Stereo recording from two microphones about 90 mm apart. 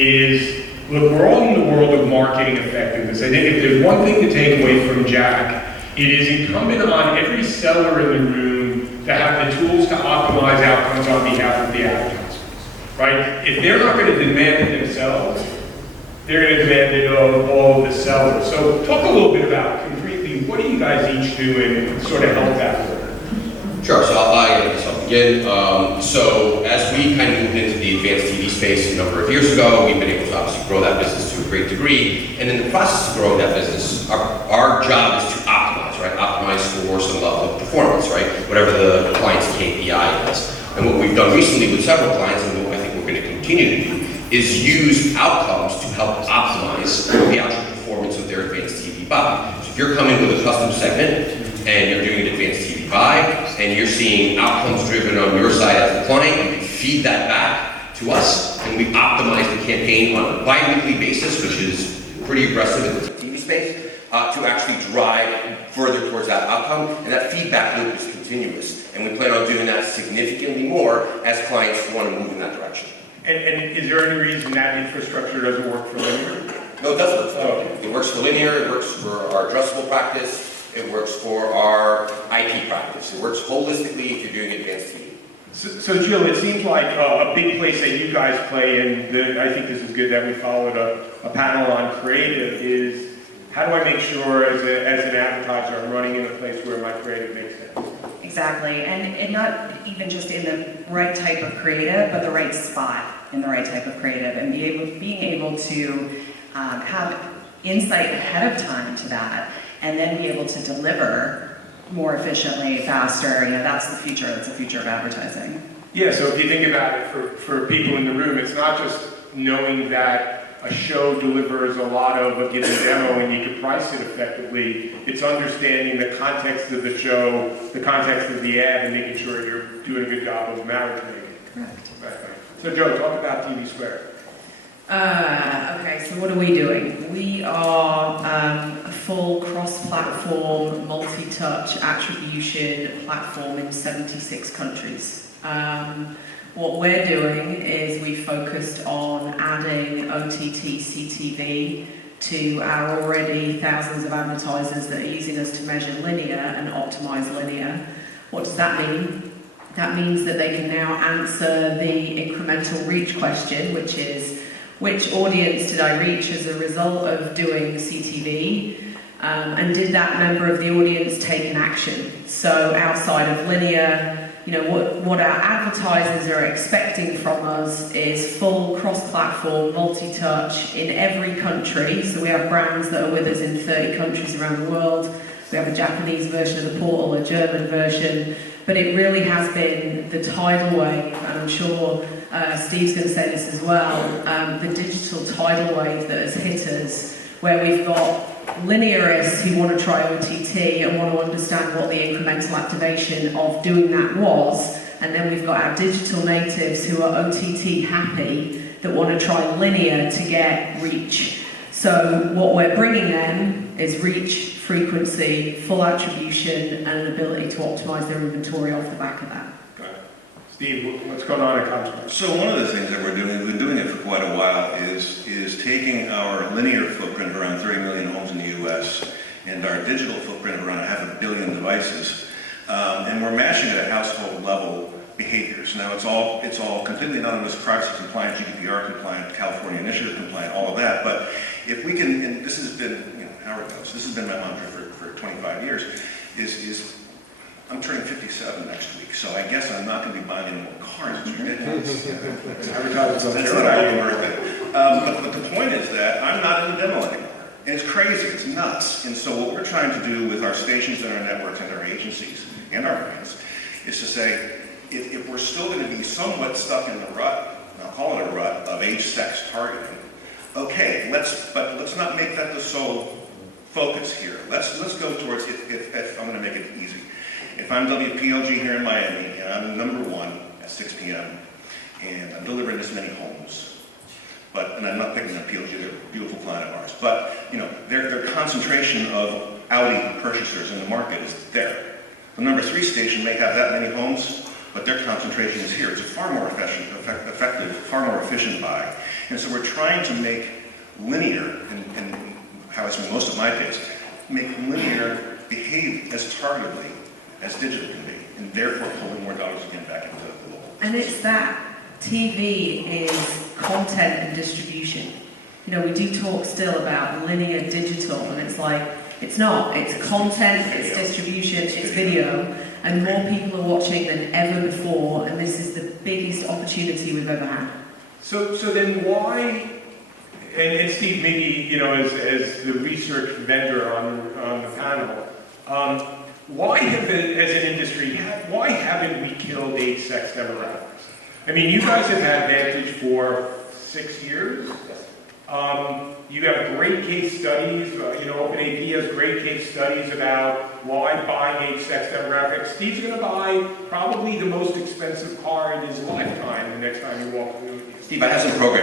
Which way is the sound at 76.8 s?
25° right (ahead or behind).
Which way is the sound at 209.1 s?
25° right (ahead or behind).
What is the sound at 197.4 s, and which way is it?
A man's voice, 30° right (ahead or behind).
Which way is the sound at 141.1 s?
25° right (ahead or behind).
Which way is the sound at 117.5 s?
45° right (ahead or behind).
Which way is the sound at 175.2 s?
30° right (ahead or behind).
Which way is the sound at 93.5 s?
35° right (ahead or behind).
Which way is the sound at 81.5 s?
35° right (ahead or behind).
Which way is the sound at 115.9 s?
30° right (ahead or behind).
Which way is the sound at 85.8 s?
30° right (ahead or behind).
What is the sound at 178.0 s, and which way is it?
A man's voice, 30° right (ahead or behind).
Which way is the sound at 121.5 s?
40° right (ahead or behind).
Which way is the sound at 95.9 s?
40° right (ahead or behind).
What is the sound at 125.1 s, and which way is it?
A man's voice, 25° right (ahead or behind).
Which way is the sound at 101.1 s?
25° right (ahead or behind).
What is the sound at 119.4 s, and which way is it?
A man's voice, 35° right (ahead or behind).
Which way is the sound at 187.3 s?
35° right (ahead or behind).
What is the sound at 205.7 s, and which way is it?
A man's voice, 25° right (ahead or behind).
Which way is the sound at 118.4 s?
25° right (ahead or behind).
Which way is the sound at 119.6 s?
35° right (ahead or behind).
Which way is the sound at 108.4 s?
30° right (ahead or behind).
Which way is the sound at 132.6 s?
30° right (ahead or behind).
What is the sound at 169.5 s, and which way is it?
A man's voice, 30° right (ahead or behind).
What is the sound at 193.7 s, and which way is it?
A man's voice, 35° right (ahead or behind).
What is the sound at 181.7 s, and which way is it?
A man's voice, 30° right (ahead or behind).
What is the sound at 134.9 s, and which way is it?
A man's voice, 30° right (ahead or behind).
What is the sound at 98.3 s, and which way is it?
A man's voice, 30° right (ahead or behind).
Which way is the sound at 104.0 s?
35° right (ahead or behind).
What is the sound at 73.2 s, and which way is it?
A man's voice, 30° right (ahead or behind).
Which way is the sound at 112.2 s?
25° right (ahead or behind).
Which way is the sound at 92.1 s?
35° right (ahead or behind).